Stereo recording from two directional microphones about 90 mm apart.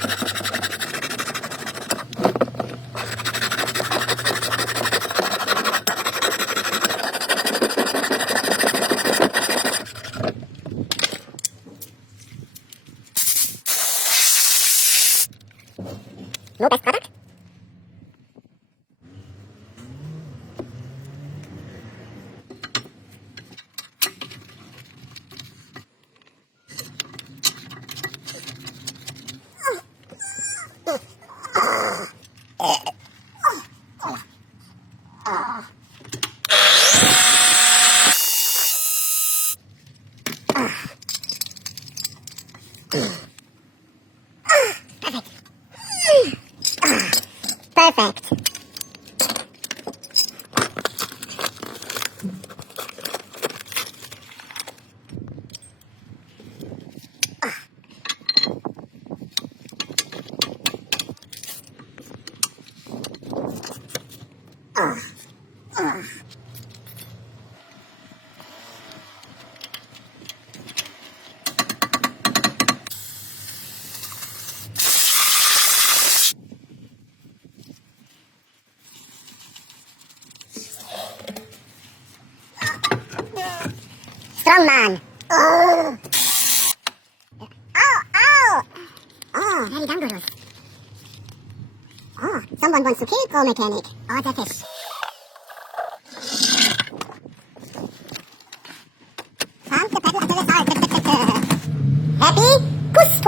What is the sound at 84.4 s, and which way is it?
Speech, 15° right (ahead or behind).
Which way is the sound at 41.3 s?
5° left (ahead or behind).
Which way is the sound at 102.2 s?
15° right (ahead or behind).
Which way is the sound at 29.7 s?
40° right (ahead or behind).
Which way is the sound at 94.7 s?
Centre (ahead or behind).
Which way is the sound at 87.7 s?
30° right (ahead or behind).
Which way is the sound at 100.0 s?
35° right (ahead or behind).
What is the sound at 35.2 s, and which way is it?
Wail, 45° right (ahead or behind).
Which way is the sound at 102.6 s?
Centre (ahead or behind).